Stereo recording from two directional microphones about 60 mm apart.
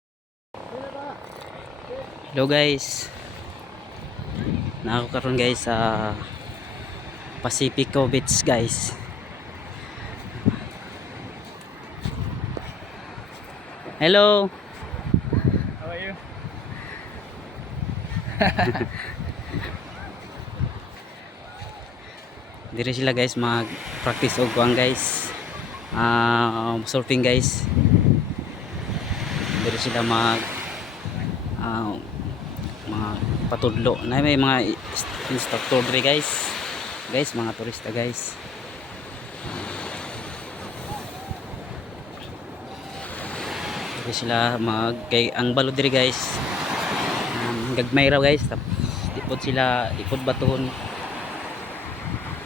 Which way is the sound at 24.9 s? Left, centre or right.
Right.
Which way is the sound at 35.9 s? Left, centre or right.
Left.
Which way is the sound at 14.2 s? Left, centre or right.
Left.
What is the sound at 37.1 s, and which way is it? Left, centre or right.
Speech, left.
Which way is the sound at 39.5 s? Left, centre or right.
Centre.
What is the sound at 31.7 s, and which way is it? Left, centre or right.
Speech, left.